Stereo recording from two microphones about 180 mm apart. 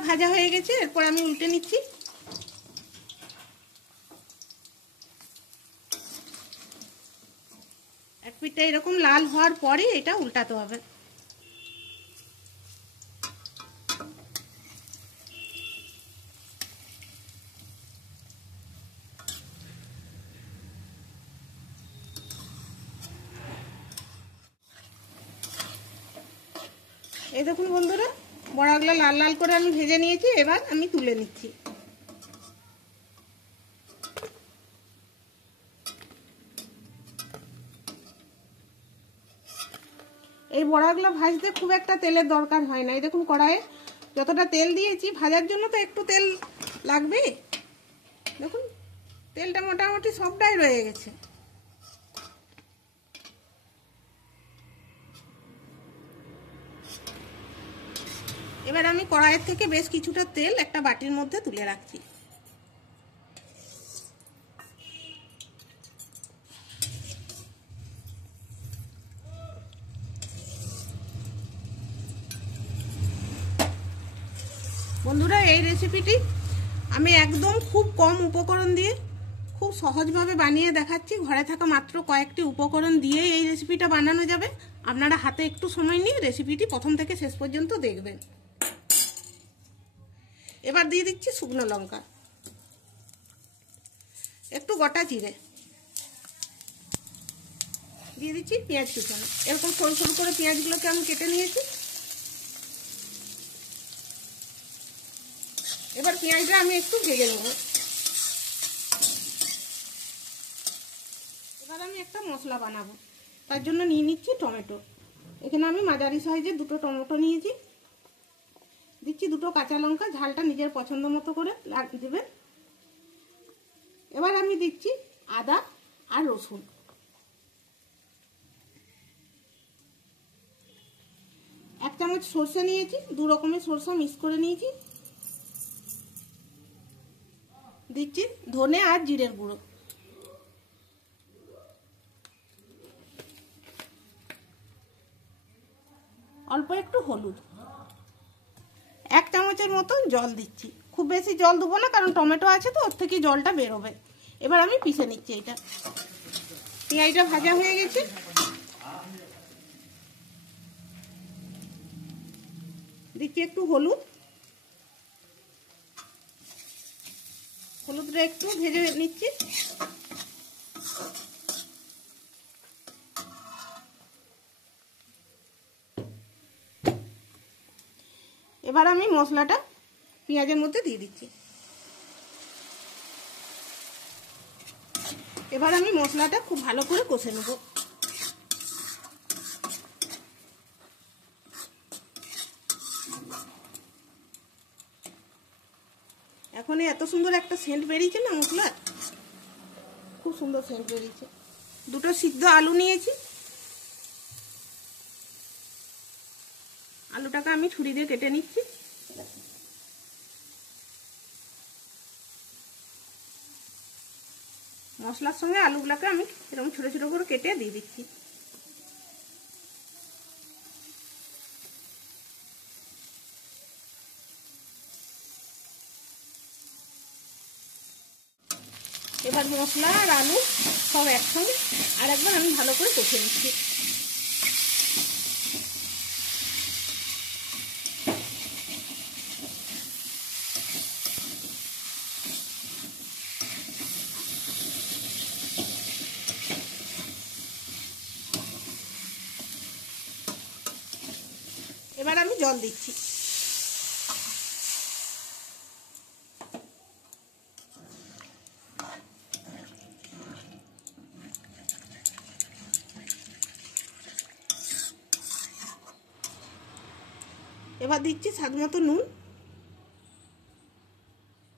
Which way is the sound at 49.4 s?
65° left (ahead or behind).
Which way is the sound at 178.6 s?
35° left (ahead or behind).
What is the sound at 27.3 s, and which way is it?
A woman's voice, 55° left (ahead or behind).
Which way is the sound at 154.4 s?
30° left (ahead or behind).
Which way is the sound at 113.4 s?
45° left (ahead or behind).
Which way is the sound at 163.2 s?
60° left (ahead or behind).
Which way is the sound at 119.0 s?
40° left (ahead or behind).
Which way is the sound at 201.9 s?
65° left (ahead or behind).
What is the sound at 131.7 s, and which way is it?
Speech, 40° left (ahead or behind).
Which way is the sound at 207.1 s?
70° left (ahead or behind).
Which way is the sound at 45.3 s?
40° left (ahead or behind).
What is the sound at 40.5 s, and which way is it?
A woman's voice, 35° left (ahead or behind).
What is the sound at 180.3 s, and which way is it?
A woman's voice, 50° left (ahead or behind).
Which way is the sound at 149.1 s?
30° left (ahead or behind).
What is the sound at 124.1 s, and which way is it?
A woman's voice, 40° left (ahead or behind).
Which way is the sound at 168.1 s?
60° left (ahead or behind).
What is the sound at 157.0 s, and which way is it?
Speech, 55° left (ahead or behind).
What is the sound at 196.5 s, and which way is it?
A woman's voice, 55° left (ahead or behind).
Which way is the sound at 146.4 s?
40° left (ahead or behind).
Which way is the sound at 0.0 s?
55° left (ahead or behind).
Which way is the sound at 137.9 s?
40° left (ahead or behind).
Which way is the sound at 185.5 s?
50° left (ahead or behind).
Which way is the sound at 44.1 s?
35° left (ahead or behind).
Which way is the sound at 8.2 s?
70° left (ahead or behind).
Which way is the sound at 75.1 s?
70° left (ahead or behind).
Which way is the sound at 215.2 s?
65° left (ahead or behind).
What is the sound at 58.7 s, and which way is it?
A woman's voice, 60° left (ahead or behind).